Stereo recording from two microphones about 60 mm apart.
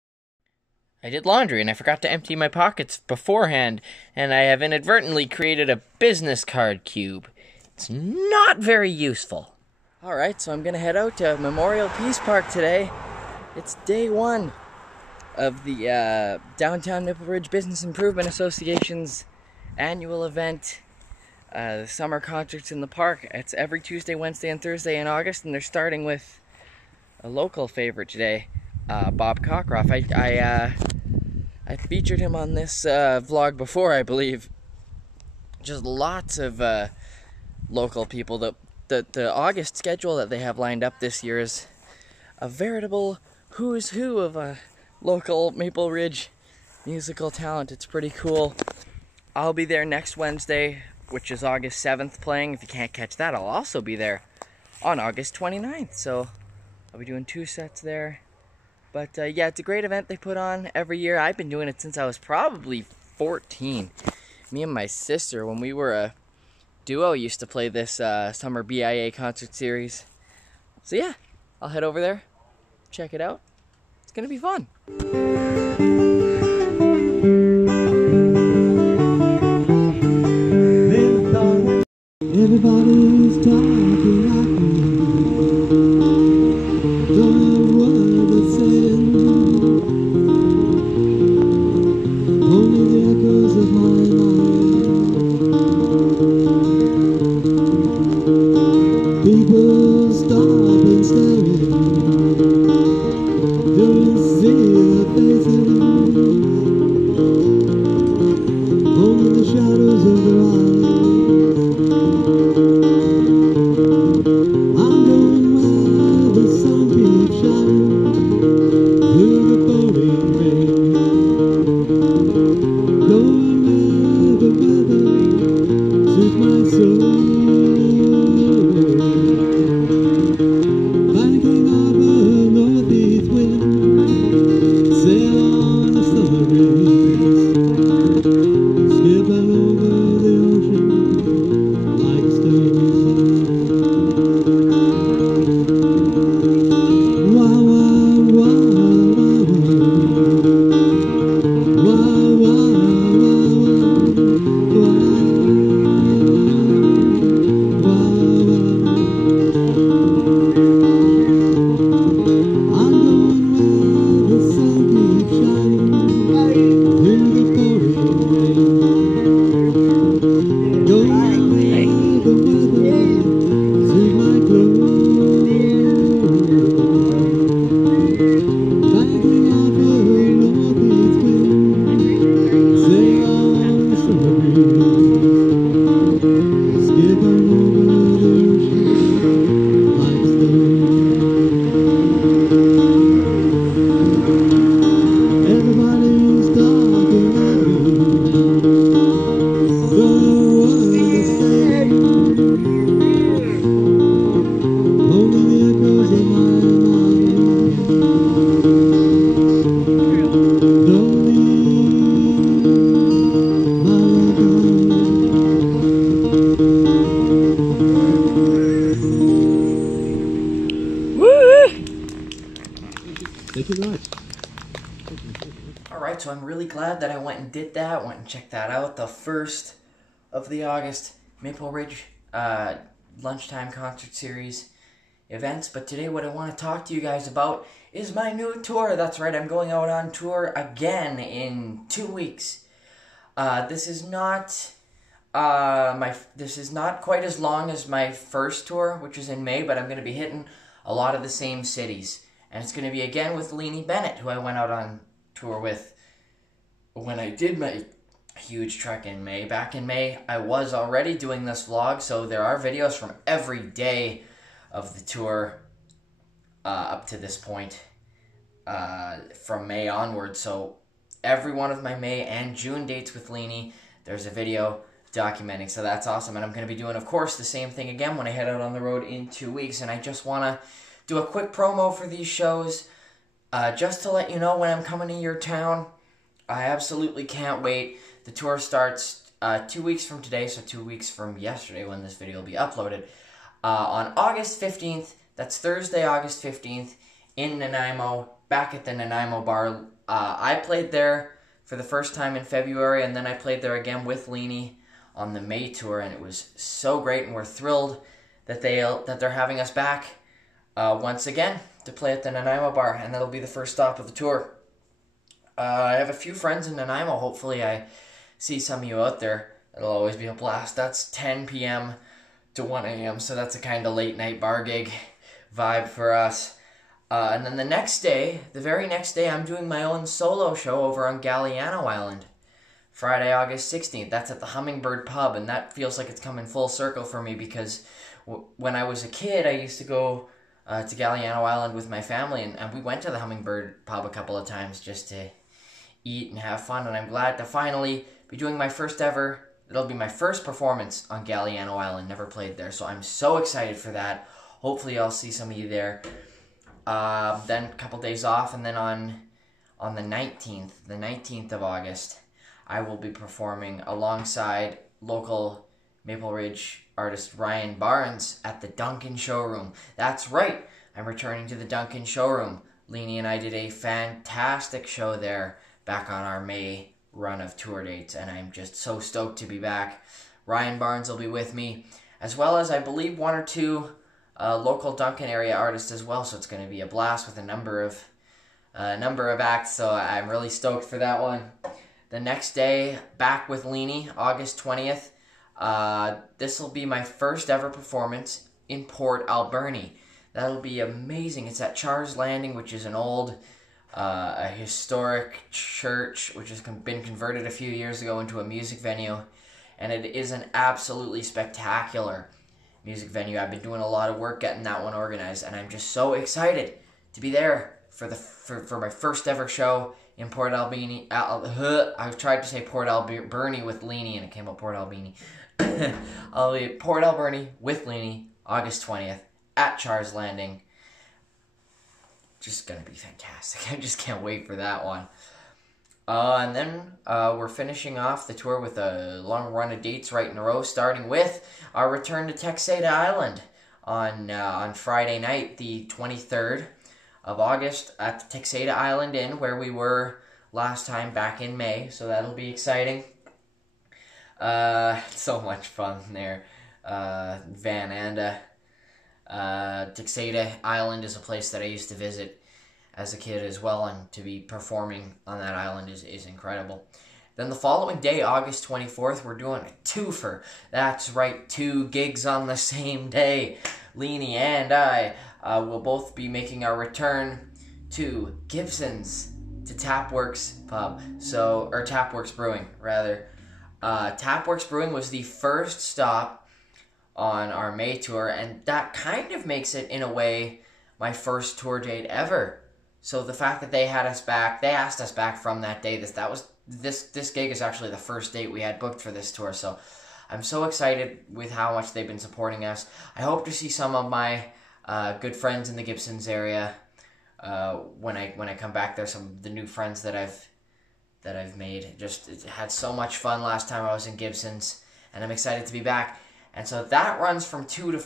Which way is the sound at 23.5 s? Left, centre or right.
Centre.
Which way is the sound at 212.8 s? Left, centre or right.
Left.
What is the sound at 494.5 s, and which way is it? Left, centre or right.
Speech, centre.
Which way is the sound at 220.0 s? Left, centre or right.
Centre.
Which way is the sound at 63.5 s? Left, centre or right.
Right.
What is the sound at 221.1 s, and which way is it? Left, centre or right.
Vehicle, left.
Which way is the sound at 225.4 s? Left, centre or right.
Centre.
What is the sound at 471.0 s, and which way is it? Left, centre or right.
Speech, centre.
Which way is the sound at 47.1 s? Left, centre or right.
Centre.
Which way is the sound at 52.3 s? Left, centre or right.
Centre.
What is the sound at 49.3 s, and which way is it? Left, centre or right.
Speech, centre.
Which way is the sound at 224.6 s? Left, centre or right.
Centre.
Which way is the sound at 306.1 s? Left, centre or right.
Centre.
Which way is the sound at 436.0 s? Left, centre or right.
Centre.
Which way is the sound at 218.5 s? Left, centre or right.
Centre.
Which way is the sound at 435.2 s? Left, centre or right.
Centre.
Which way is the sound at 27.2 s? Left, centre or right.
Right.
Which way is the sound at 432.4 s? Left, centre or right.
Centre.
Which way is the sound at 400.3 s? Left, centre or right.
Centre.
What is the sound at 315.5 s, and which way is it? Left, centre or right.
Speech, centre.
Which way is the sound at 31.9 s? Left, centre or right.
Centre.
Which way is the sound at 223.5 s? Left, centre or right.
Left.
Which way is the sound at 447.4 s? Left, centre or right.
Centre.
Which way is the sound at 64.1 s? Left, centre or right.
Centre.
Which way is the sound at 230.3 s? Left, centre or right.
Centre.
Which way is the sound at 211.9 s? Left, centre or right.
Left.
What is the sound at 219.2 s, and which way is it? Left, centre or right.
Music, left.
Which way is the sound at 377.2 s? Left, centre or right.
Centre.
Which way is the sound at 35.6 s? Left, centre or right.
Centre.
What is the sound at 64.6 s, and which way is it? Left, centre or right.
Speech, centre.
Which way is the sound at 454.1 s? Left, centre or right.
Centre.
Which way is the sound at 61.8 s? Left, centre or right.
Centre.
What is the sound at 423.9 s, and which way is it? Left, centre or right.
Speech, centre.